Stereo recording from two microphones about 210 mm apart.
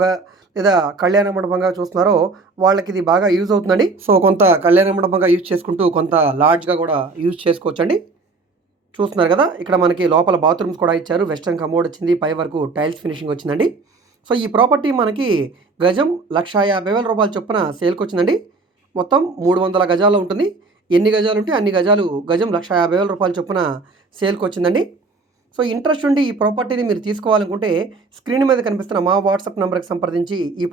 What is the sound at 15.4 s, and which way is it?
Speech, 25° right (ahead or behind).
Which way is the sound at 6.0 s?
10° right (ahead or behind).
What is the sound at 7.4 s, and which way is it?
Speech, 25° right (ahead or behind).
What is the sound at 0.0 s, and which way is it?
Speech, 20° right (ahead or behind).